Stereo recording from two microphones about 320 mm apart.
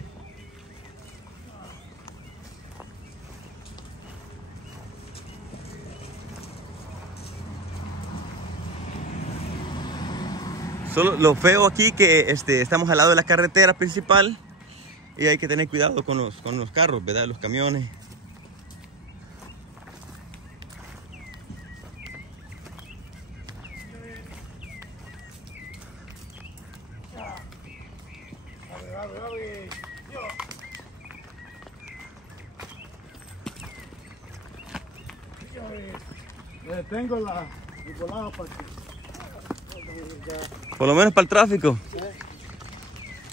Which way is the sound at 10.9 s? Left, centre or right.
Centre.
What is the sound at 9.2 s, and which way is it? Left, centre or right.
Vehicle, centre.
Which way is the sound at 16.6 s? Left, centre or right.
Right.